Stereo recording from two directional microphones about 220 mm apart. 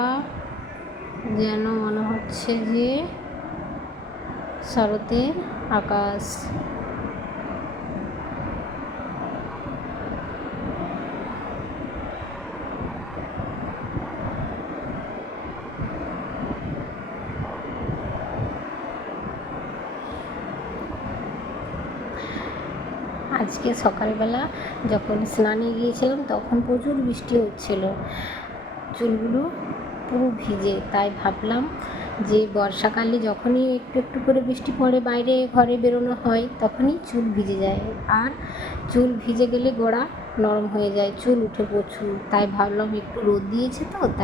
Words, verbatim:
যেন মনে হচ্ছে যে শরতের আকাশ। আজকে সকালবেলা যখন স্নানে গিয়েছিলাম তখন প্রচুর বৃষ্টি হচ্ছিল, চুলগুলো পুরো ভিজে। তাই ভাবলাম যে বর্ষাকালে যখনই একটু একটু করে বৃষ্টি পড়ে বাইরে ঘরে বেরোনো হয় তখনই চুল ভিজে যায়, আর চুল ভিজে গেলে গোড়া নরম হয়ে যায়, চুল উঠে প্রচুর। তাই ভাবলাম একটু রোদ দিয়েছে তো তাই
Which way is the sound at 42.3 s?
20° left (ahead or behind).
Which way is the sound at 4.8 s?
20° left (ahead or behind).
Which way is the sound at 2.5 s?
20° left (ahead or behind).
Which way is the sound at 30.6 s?
20° left (ahead or behind).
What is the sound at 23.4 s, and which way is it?
A woman's voice, 20° left (ahead or behind).